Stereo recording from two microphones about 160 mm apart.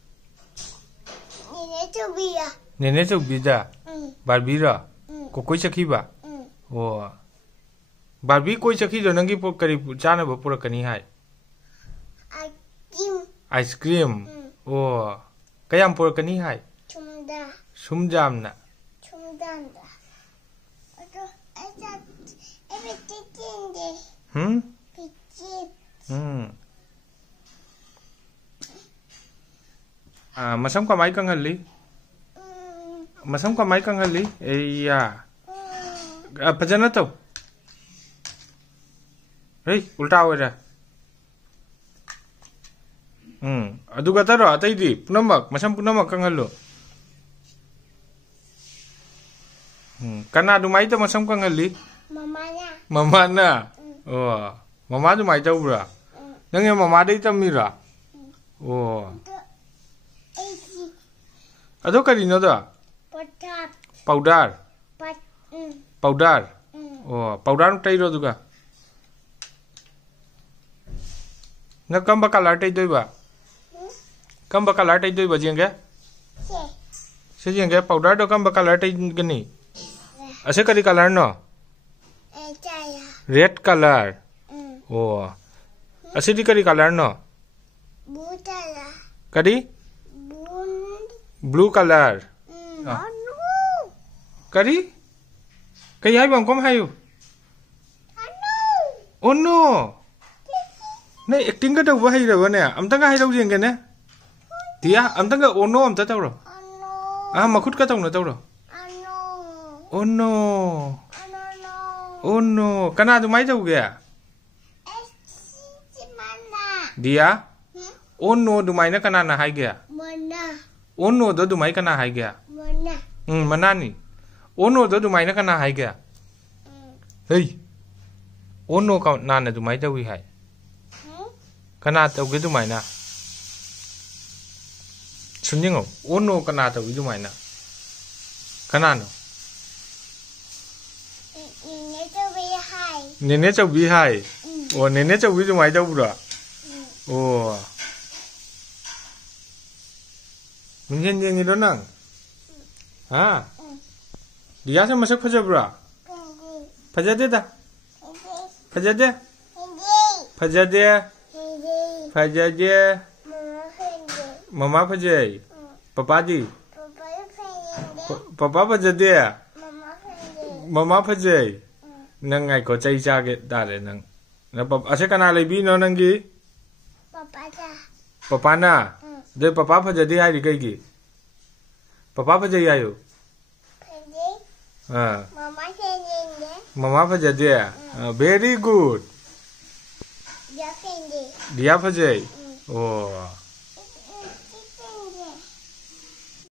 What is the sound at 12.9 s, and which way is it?
Babbling, 5° left (ahead or behind).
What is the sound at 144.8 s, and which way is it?
Speech, centre (ahead or behind).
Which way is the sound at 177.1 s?
5° right (ahead or behind).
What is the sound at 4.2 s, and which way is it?
Speech, 10° right (ahead or behind).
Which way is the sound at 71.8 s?
Centre (ahead or behind).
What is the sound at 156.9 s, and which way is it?
Speech, 35° right (ahead or behind).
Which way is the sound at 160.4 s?
35° right (ahead or behind).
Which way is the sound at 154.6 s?
35° right (ahead or behind).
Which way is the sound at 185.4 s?
10° left (ahead or behind).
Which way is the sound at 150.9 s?
10° right (ahead or behind).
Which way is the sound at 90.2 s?
5° left (ahead or behind).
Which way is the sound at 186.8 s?
20° right (ahead or behind).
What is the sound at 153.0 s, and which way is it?
Speech, 35° right (ahead or behind).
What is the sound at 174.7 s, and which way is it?
Speech, 30° right (ahead or behind).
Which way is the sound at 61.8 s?
Centre (ahead or behind).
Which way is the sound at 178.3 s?
20° right (ahead or behind).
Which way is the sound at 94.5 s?
10° right (ahead or behind).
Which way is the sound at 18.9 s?
10° left (ahead or behind).